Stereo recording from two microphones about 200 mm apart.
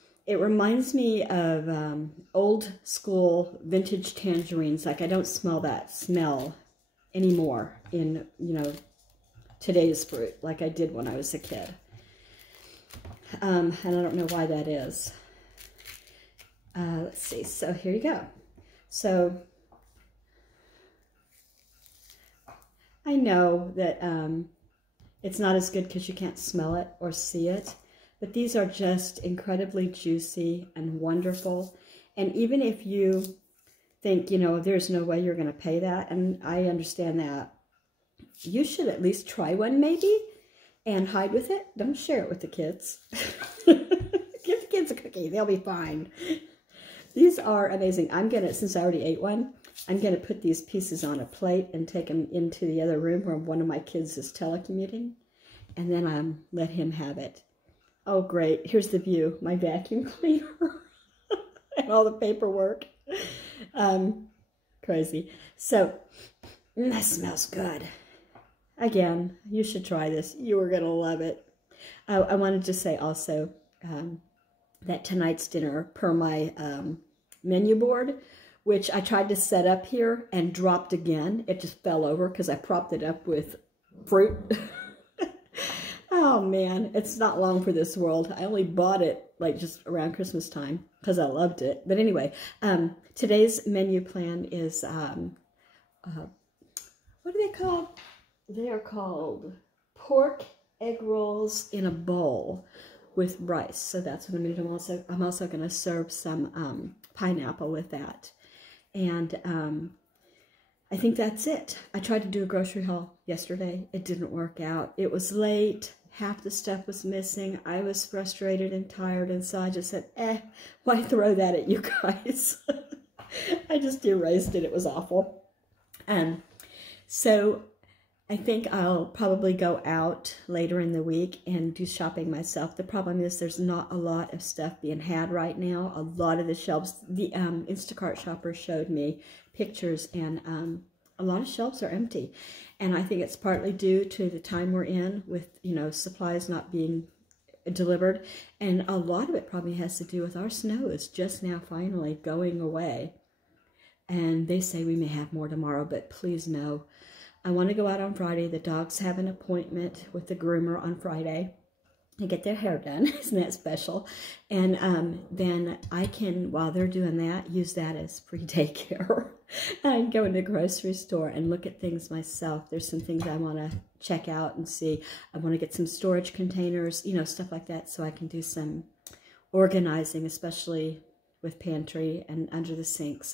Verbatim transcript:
It reminds me of um, old school vintage tangerines. Like I don't smell that smell anymore in, you know, today's fruit like I did when I was a kid. Um, and I don't know why that is. Uh, let's see. So here you go. So I know that um, it's not as good because you can't smell it or see it, but these are just incredibly juicy and wonderful. And even if you think, you know, there's no way you're going to pay that, and I understand that, you should at least try one maybe and hide with it. Don't share it with the kids. Give the kids a cookie. They'll be fine. These are amazing. I'm going to, since I already ate one, I'm going to put these pieces on a plate and take them into the other room where one of my kids is telecommuting, and then um, let him have it. Oh, great. Here's the view. My vacuum cleaner and all the paperwork. Um, crazy. So, that smells good. Again, you should try this. You are going to love it. I, I wanted to say also um, that tonight's dinner, per my um, menu board, which I tried to set up here and dropped again. It just fell over because I propped it up with fruit. Oh, man, it's not long for this world. I only bought it like just around Christmas time because I loved it. But anyway, um, today's menu plan is, um, uh, what are they called? They are called pork egg rolls in a bowl with rice. So that's what I'm going to do. I'm also, I'm also going to serve some um, pineapple with that. And um, I think that's it. I tried to do a grocery haul yesterday. It didn't work out. It was late. Half the stuff was missing. I was frustrated and tired, and so I just said, eh, why throw that at you guys? I just erased it. It was awful. Um, so I think I'll probably go out later in the week and do shopping myself. The problem is there's not a lot of stuff being had right now. A lot of the shelves, the um, Instacart shopper showed me pictures, and um, a lot of shelves are empty. And I think it's partly due to the time we're in with, you know, supplies not being delivered. And a lot of it probably has to do with our snow is just now finally going away. And they say we may have more tomorrow, but please no. I want to go out on Friday. The dogs have an appointment with the groomer on Friday and get their hair done. Isn't that special? And um, then I can, while they're doing that, use that as free daycare. I can go in the grocery store and look at things myself. There's some things I want to check out and see. I want to get some storage containers, you know, stuff like that, so I can do some organizing, especially with pantry and under the sinks.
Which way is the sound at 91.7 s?
15° left (ahead or behind).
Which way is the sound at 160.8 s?
15° left (ahead or behind).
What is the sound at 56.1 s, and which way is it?
Speech, 10° left (ahead or behind).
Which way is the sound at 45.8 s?
10° left (ahead or behind).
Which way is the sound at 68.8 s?
15° left (ahead or behind).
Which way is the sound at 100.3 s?
10° left (ahead or behind).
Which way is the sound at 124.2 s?
15° left (ahead or behind).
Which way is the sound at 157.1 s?
15° left (ahead or behind).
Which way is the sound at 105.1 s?
15° left (ahead or behind).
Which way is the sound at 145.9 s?
40° left (ahead or behind).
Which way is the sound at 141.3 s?
15° left (ahead or behind).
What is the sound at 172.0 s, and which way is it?
Speech, 35° left (ahead or behind).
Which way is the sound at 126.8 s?
15° left (ahead or behind).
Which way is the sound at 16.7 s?
15° left (ahead or behind).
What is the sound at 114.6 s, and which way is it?
Speech, 10° left (ahead or behind).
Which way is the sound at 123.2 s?
15° left (ahead or behind).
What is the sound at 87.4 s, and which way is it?
A woman's voice, 15° left (ahead or behind).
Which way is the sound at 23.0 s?
15° left (ahead or behind).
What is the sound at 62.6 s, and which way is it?
A woman's voice, 15° left (ahead or behind).